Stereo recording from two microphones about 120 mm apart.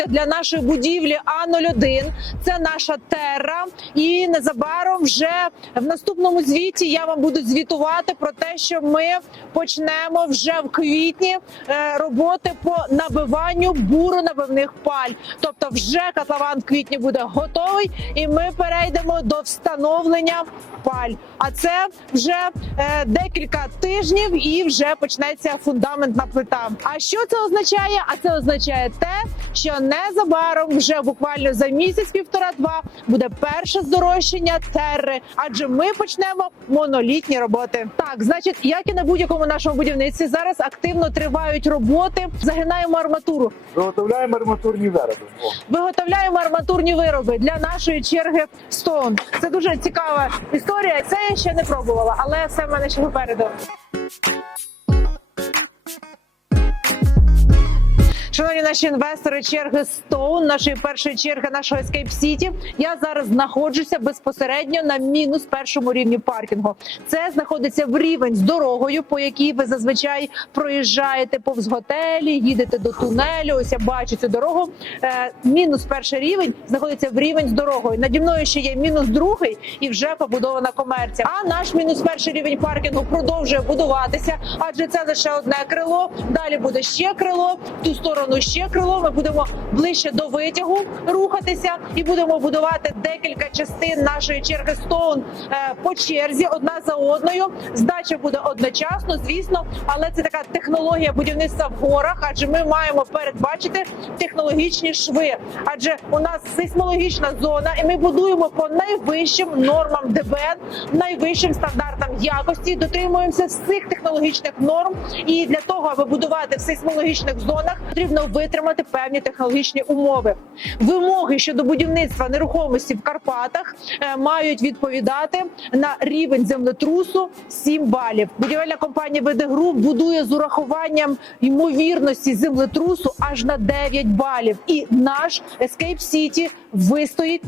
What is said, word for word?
для нашої будівлі А нуль один. Це наша терра. І незабаром вже в наступному звіті я вам буду звітувати про те, що ми почнемо вже в квітні роботи по набиванню буронабивних паль. Тобто вже котлован в квітні буде готовий і ми перейдемо до встановлення паль. А це вже е, декілька тижнів і вже почнеться фундаментна плита. А що це означає? А це означає те, що незабаром, вже буквально за місяць, півтора-два, буде перше здорожчання терри, адже ми почнемо монолітні роботи. Так, значить, як і на будь-якому нашому будівництві, зараз активно тривають роботи. Загинаємо арматуру. Виготовляємо арматурні вироби. Виготовляємо арматурні вироби для нашої черги Stone. Це дуже цікава історія. Це я ще не пробувала, але все в мене ще попереду. Шановні наші інвестори черги Stone, нашої першої черги, нашого Escape City, я зараз знаходжуся безпосередньо на мінус першому рівні паркінгу. Це знаходиться в рівень з дорогою, по якій ви зазвичай проїжджаєте повз готелі, їдете до тунелю. Ось я бачу цю дорогу. Е, мінус перший рівень знаходиться в рівень з дорогою. Наді мною ще є мінус другий і вже побудована комерція. А наш мінус перший рівень паркінгу продовжує будуватися, адже це лише одне крило. Далі буде ще крило, в ту сторону ще крило, ми будемо ближче до витягу рухатися і будемо будувати декілька частин нашої черги Stone по черзі, одна за одною. Здача буде одночасно, звісно, але це така технологія будівництва в горах, адже ми маємо передбачити технологічні шви. Адже у нас сейсмологічна зона і ми будуємо по найвищим нормам Д Б Н, найвищим стандартам якості, дотримуємося всіх технологічних норм. І для того, аби будувати в сейсмологічних зонах, потрібно витримати певні технологічні умови. Вимоги щодо будівництва нерухомості в Карпатах е, мають відповідати на рівень землетрусу сім балів. Будівельна компанія ВД Груп будує з урахуванням ймовірності землетрусу аж на дев'ять балів. І наш Escape City вистоїть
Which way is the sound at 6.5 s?
55° right (ahead or behind).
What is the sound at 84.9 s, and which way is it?
Speech, 35° right (ahead or behind).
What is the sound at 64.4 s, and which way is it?
A woman's voice, 45° right (ahead or behind).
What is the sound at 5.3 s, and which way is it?
Speech, 40° right (ahead or behind).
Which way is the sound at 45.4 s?
50° right (ahead or behind).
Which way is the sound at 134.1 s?
25° right (ahead or behind).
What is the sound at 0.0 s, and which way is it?
Speech, 50° right (ahead or behind).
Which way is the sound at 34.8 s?
45° right (ahead or behind).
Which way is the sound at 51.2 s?
50° right (ahead or behind).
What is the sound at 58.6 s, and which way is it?
Speech, 55° right (ahead or behind).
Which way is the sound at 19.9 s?
45° right (ahead or behind).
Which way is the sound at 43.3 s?
20° right (ahead or behind).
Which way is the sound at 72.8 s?
25° right (ahead or behind).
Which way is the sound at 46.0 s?
45° right (ahead or behind).